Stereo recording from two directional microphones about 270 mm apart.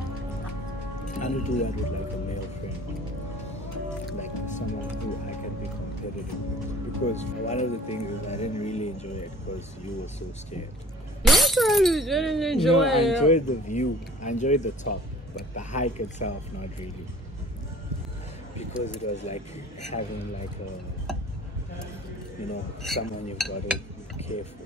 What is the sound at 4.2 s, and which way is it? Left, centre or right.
Speech, left.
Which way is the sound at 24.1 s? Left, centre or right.
Left.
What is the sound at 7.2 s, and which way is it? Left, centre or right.
Speech, left.